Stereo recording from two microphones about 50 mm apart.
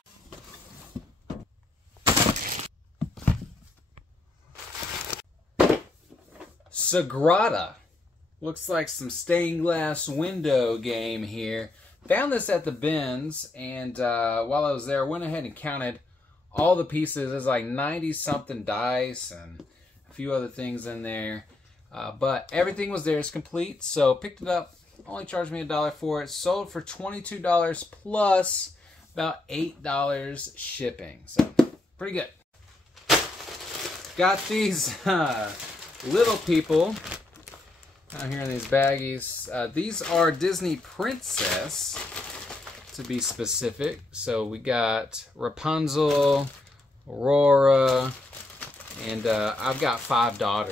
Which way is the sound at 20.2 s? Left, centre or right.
Left.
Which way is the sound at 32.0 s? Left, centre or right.
Left.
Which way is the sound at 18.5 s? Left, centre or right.
Centre.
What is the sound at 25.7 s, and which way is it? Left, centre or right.
Speech, centre.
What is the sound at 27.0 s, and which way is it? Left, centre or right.
Speech, left.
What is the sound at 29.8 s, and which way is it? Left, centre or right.
Speech, left.